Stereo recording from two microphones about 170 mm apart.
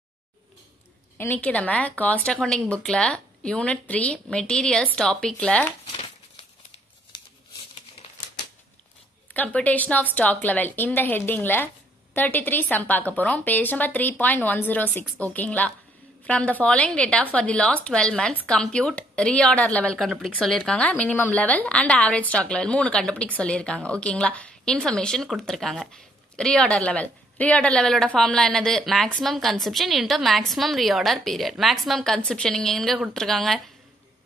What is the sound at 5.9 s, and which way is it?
Crumpling, 35° left (ahead or behind).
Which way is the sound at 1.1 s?
10° left (ahead or behind).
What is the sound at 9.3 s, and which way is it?
A woman's voice, 10° left (ahead or behind).